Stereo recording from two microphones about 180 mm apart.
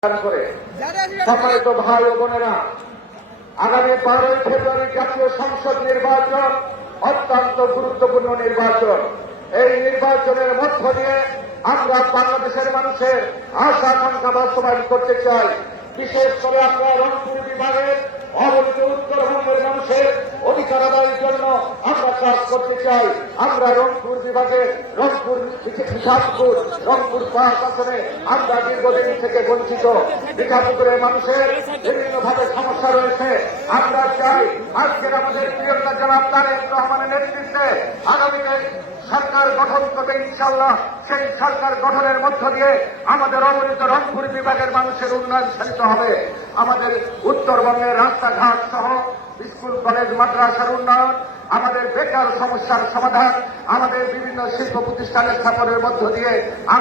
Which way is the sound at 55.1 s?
15° left (ahead or behind).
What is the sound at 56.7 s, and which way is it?
A man's voice, 15° left (ahead or behind).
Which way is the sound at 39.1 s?
20° left (ahead or behind).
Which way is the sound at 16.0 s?
35° left (ahead or behind).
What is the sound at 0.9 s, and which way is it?
A man's voice, 60° right (ahead or behind).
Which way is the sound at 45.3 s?
5° left (ahead or behind).